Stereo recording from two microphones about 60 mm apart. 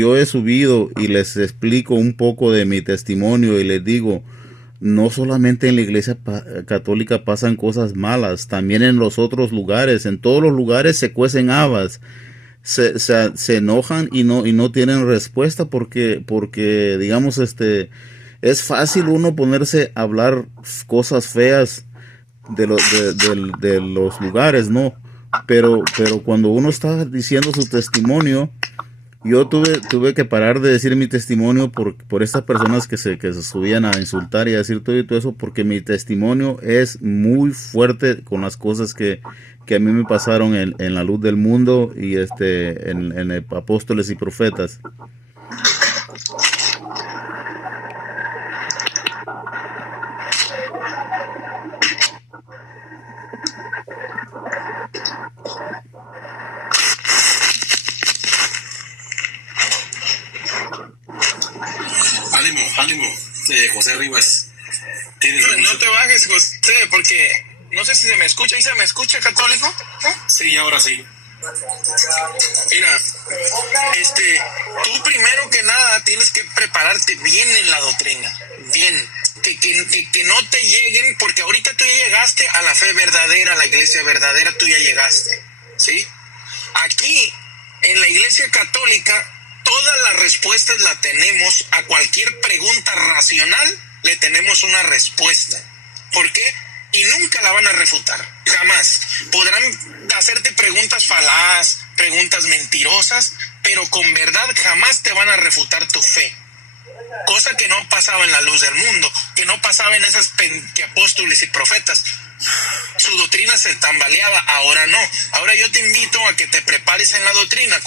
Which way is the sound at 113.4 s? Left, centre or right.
Right.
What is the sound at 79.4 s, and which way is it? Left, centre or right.
Speech, right.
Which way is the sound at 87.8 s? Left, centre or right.
Right.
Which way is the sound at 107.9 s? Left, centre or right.
Right.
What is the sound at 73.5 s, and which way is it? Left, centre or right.
A man's voice, right.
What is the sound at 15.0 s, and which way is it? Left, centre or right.
Speech, right.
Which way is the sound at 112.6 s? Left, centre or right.
Left.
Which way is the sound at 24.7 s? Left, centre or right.
Right.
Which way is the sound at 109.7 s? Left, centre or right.
Right.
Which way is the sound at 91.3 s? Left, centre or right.
Right.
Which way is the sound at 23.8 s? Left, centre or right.
Right.